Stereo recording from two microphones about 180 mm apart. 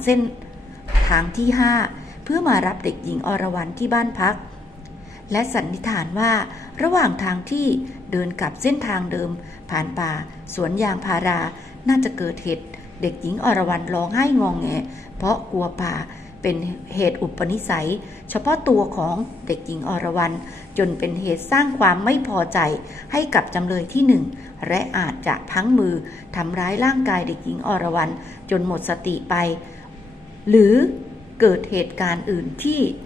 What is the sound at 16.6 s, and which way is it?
A woman's voice, 15° left (ahead or behind).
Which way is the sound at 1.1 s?
15° left (ahead or behind).